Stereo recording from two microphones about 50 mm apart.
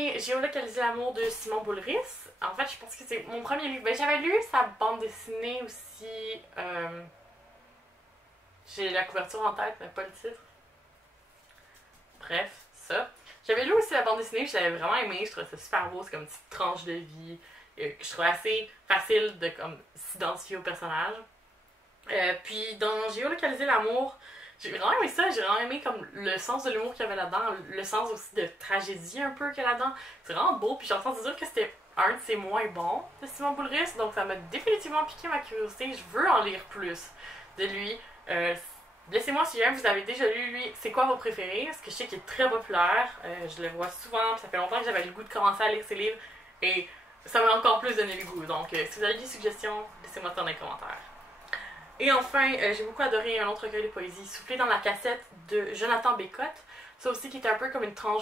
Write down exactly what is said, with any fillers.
Géolocaliser l'amour de Simon Boulris. En fait, je pense que c'est mon premier livre. Ben, j'avais lu sa bande dessinée aussi. Euh... J'ai la couverture en tête, mais pas le titre. Bref, ça. J'avais lu aussi la bande dessinée, je l'avais vraiment aimé. Je trouvais ça super beau, c'est comme une petite tranche de vie. Euh, je trouvais assez facile de comme s'identifier au personnage. Euh, puis dans Géolocaliser l'amour, j'ai vraiment aimé ça, j'ai vraiment aimé comme le sens de l'humour qu'il y avait là-dedans, le sens aussi de tragédie un peu qu'il y a là-dedans. C'est vraiment beau, puis j'ai entendu dire que c'était un de ses moins bons de Simon Boulris, donc ça m'a définitivement piqué ma curiosité, je veux en lire plus de lui. Euh, Laissez-moi si jamais vous avez déjà lu lui, c'est quoi vos préférés, parce que je sais qu'il est très populaire, euh, je le vois souvent, ça fait longtemps que j'avais le goût de commencer à lire ses livres, et ça m'a encore plus donné le goût, donc euh, si vous avez des suggestions, laissez-moi ça dans les commentaires. Et enfin, euh, j'ai beaucoup adoré un autre recueil de poésie, Souffler dans la cassette de Jonathan Bécotte. Ça aussi qui est un peu comme une tranche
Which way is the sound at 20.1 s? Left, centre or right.
Centre.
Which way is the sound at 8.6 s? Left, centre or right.
Centre.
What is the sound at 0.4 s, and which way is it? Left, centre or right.
Speech, centre.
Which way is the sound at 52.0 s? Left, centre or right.
Centre.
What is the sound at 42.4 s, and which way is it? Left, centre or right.
Speech, right.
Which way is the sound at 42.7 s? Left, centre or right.
Centre.